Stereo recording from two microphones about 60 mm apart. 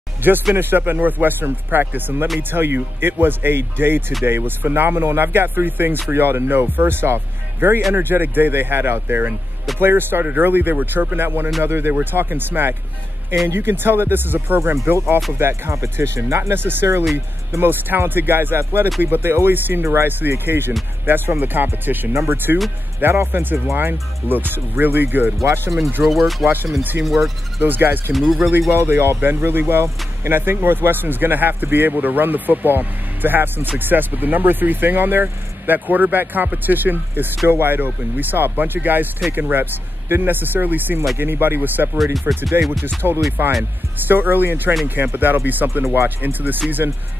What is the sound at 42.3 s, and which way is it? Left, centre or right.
Speech, right.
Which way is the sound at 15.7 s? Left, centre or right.
Right.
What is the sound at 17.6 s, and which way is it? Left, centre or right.
Speech, right.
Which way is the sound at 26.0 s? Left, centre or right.
Right.